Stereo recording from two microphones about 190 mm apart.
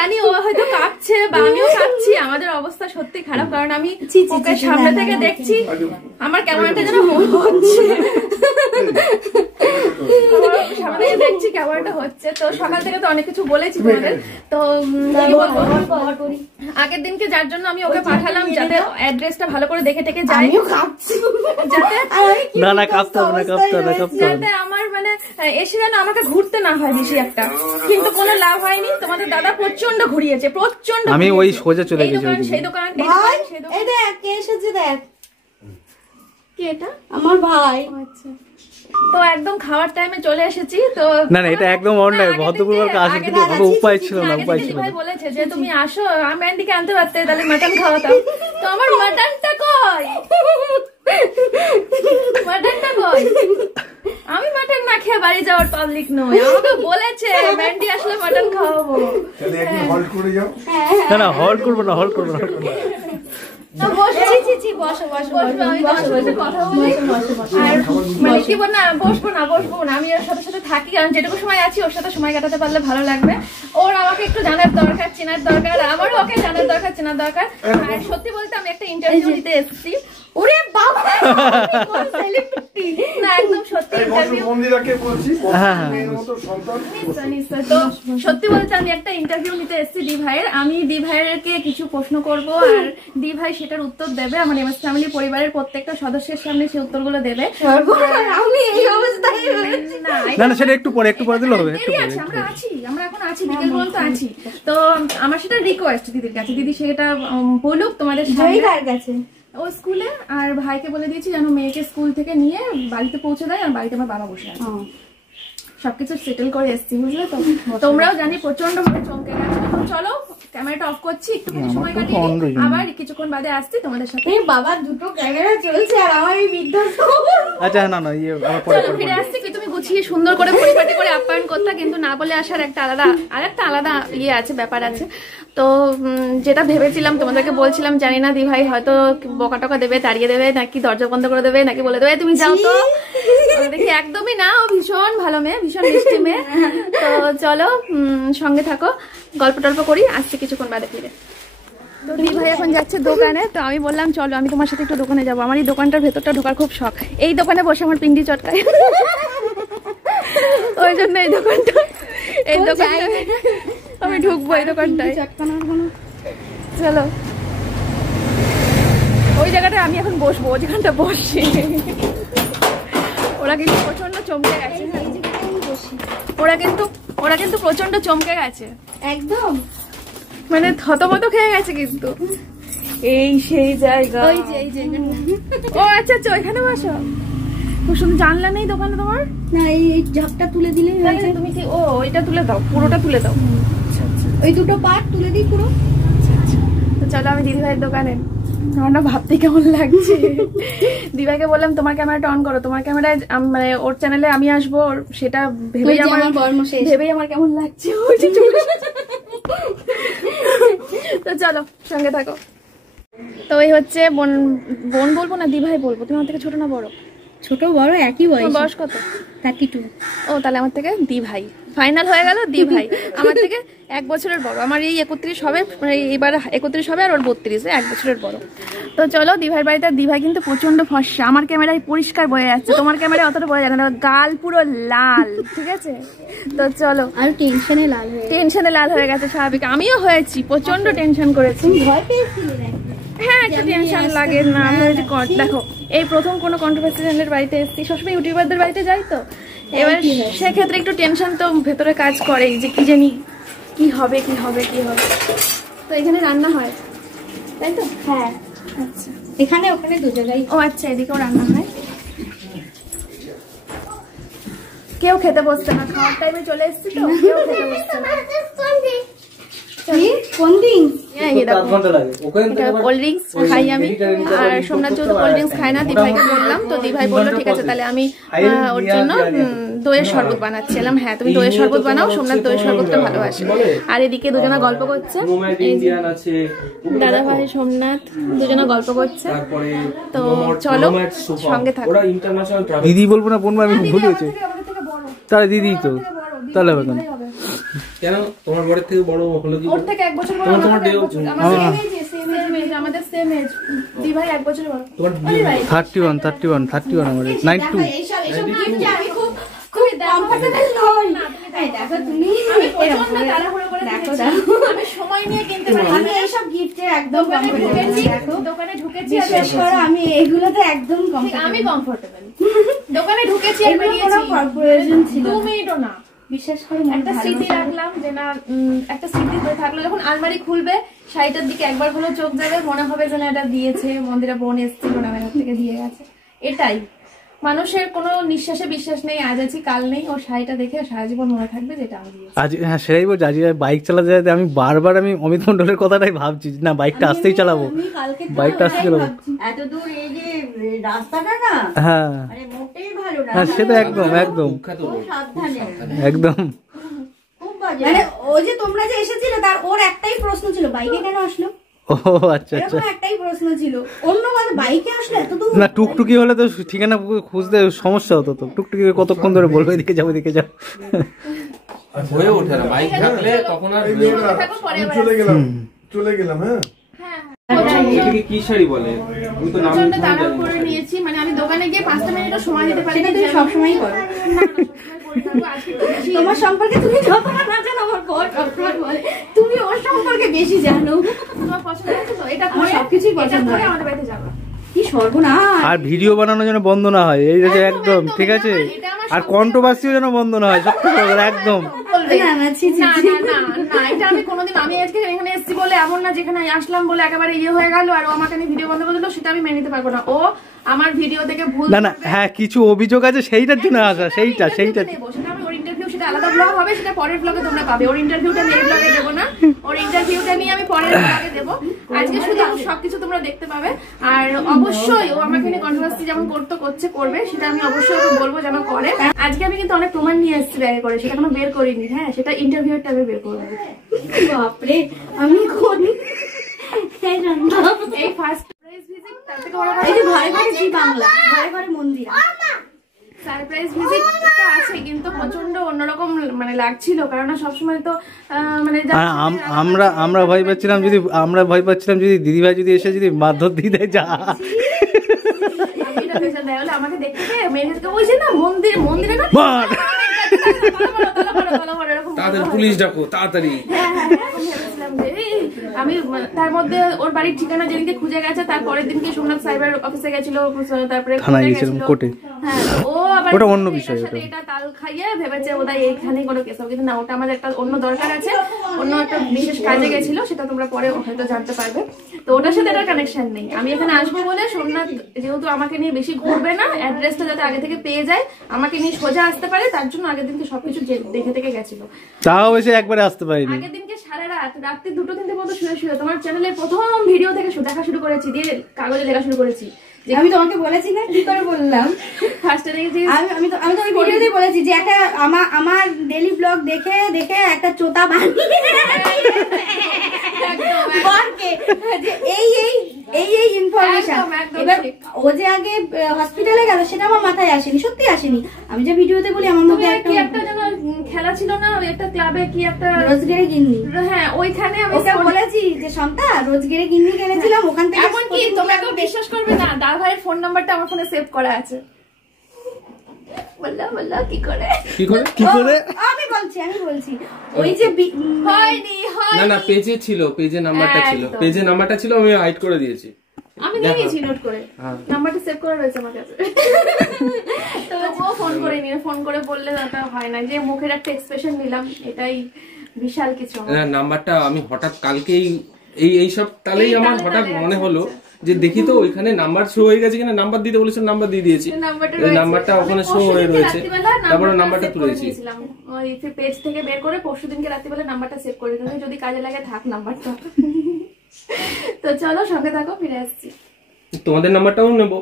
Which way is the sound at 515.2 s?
10° left (ahead or behind).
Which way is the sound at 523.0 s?
10° left (ahead or behind).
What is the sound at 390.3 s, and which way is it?
Speech, 15° left (ahead or behind).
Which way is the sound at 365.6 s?
Centre (ahead or behind).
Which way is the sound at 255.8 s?
20° right (ahead or behind).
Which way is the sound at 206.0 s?
25° right (ahead or behind).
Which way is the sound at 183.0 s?
5° right (ahead or behind).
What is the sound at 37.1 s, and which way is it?
A child's voice, 10° right (ahead or behind).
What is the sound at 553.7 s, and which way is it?
A man's voice, 60° left (ahead or behind).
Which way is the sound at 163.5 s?
Centre (ahead or behind).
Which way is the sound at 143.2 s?
60° left (ahead or behind).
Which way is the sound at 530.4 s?
15° right (ahead or behind).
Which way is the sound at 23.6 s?
15° right (ahead or behind).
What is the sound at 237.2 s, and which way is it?
A child's voice, 25° right (ahead or behind).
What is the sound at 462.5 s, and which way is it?
Speech, 65° left (ahead or behind).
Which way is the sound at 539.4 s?
55° left (ahead or behind).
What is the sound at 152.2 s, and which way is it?
Speech, 15° left (ahead or behind).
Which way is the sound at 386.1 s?
10° left (ahead or behind).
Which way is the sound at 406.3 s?
10° right (ahead or behind).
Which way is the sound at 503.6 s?
10° left (ahead or behind).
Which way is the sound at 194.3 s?
50° right (ahead or behind).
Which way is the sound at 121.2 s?
15° left (ahead or behind).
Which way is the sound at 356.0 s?
Centre (ahead or behind).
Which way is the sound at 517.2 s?
10° left (ahead or behind).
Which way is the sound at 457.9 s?
10° right (ahead or behind).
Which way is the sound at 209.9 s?
10° left (ahead or behind).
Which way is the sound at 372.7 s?
50° right (ahead or behind).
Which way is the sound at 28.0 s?
10° left (ahead or behind).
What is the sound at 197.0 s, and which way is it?
Speech, 10° left (ahead or behind).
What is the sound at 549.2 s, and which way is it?
A woman's voice, 10° right (ahead or behind).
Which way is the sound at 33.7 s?
15° right (ahead or behind).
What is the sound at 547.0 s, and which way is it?
Speech, 5° left (ahead or behind).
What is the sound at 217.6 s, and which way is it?
A woman's voice, 55° right (ahead or behind).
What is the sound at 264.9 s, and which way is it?
A child's voice, 15° left (ahead or behind).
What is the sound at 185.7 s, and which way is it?
A woman's voice, 10° right (ahead or behind).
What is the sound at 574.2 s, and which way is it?
A man's voice, 45° left (ahead or behind).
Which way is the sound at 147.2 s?
10° right (ahead or behind).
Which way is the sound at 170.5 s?
10° right (ahead or behind).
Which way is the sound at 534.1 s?
15° right (ahead or behind).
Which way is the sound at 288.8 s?
15° right (ahead or behind).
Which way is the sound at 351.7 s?
10° left (ahead or behind).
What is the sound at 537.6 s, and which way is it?
Speech, 60° left (ahead or behind).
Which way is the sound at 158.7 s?
20° right (ahead or behind).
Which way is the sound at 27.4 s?
10° right (ahead or behind).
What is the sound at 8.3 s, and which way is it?
Laughter, 15° right (ahead or behind).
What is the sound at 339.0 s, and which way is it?
A woman's voice, 10° right (ahead or behind).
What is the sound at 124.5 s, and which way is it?
Speech, 25° right (ahead or behind).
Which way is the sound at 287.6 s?
35° right (ahead or behind).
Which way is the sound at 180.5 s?
5° right (ahead or behind).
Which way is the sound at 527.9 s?
25° right (ahead or behind).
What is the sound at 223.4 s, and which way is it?
A woman's voice, centre (ahead or behind).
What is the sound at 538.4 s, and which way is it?
A woman's voice, 15° right (ahead or behind).